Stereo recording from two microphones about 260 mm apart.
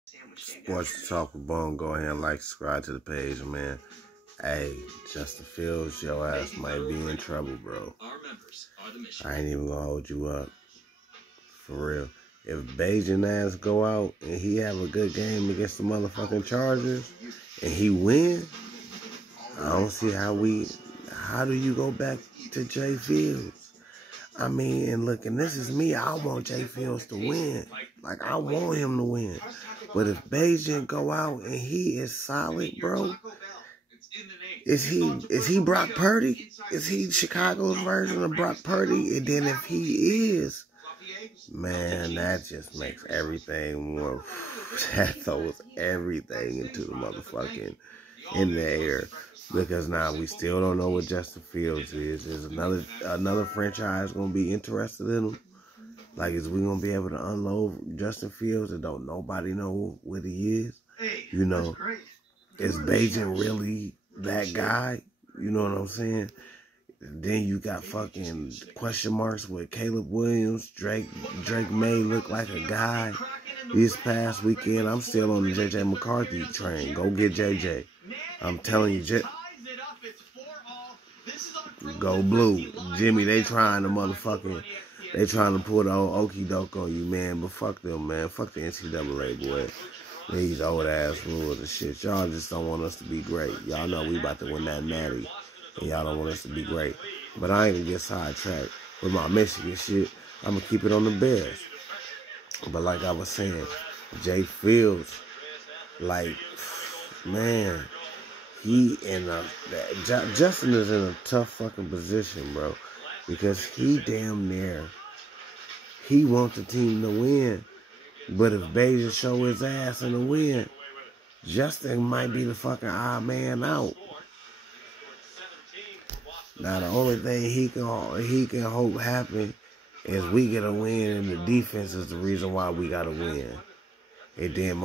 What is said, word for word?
Sports Talk with Bone. Go ahead and like, subscribe to the page, man. Hey, Justin Fields, your ass might be in trouble, bro. I ain't even gonna hold you up. For real. If Bajan ass go out and he have a good game against the motherfucking Chargers and he win, I don't see how we, how do you go back to Jay Fields? I mean, and look, and this is me, I want Jay Fields to win. Like, I want him to win. But if Bajan go out and he is solid, bro, is he is he Brock Purdy? Is he Chicago's version of Brock Purdy? And then if he is, man, that just makes everything more, that throws everything into the motherfucking, in the air. Because now we still don't know what Justin Fields is. Is another another franchise going to be interested in him? Like, is we going to be able to unload Justin Fields and don't nobody know what he is? You know, is Bajan really that guy? You know what I'm saying? Then you got fucking question marks with Caleb Williams. Drake Drake May look like a guy. This past weekend, I'm still on the J J McCarthy train. Go get J J. I'm telling you, J go blue. Jimmy, they trying to motherfucking, they trying to pull the old okie doke on you, man. But fuck them, man. Fuck the N C double A, boy. These old ass rules and shit. Y'all just don't want us to be great. Y'all know we about to win that natty. And y'all don't want us to be great. But I ain't gonna get sidetracked with my Michigan shit. I'm gonna keep it on the Bears. But like I was saying, Jay Fields, like, man, he in a, Justin is in a tough fucking position, bro. Because he damn near, he wants the team to win. But if Bajan show his ass in the win, Justin might be the fucking odd man out. Now the only thing he can he can hope happen is we get a win, and the defense is the reason why we got to win. And then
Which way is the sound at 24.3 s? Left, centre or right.
Centre.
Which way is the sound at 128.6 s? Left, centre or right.
Centre.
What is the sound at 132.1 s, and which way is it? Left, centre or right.
Speech, centre.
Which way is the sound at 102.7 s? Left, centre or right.
Centre.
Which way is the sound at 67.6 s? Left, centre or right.
Centre.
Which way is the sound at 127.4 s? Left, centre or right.
Left.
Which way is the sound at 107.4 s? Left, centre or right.
Centre.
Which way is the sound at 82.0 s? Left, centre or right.
Centre.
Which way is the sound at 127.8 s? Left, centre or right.
Centre.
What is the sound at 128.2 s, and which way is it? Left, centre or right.
Speech, left.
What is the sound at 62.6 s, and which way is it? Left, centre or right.
Speech, centre.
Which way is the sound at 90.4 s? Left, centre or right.
Centre.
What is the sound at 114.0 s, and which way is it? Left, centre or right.
Speech, centre.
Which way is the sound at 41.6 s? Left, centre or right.
Centre.